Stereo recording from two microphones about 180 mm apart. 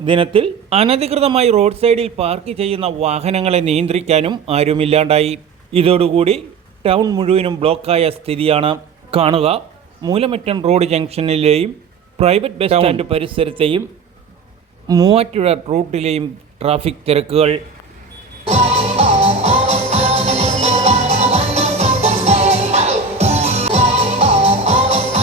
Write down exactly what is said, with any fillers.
ദിനത്തിൽ അനധികൃതമായി റോഡ് സൈഡിൽ പാർക്ക് ചെയ്യുന്ന വാഹനങ്ങളെ നിയന്ത്രിക്കാനും ആരുമില്ലാണ്ടായി. ഇതോടുകൂടി ടൗൺ മുഴുവനും ബ്ലോക്കായ സ്ഥിതിയാണ്. കാണുക Moolamattom road ജംഗ്ഷനിലെയും private bus stand പരിസരത്തെയും Muvattupuzha റൂട്ടിലെയും traffic തിരക്കുകൾ.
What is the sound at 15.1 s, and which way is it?
A man's voice, 35° right (ahead or behind).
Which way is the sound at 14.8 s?
20° right (ahead or behind).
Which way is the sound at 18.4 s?
35° right (ahead or behind).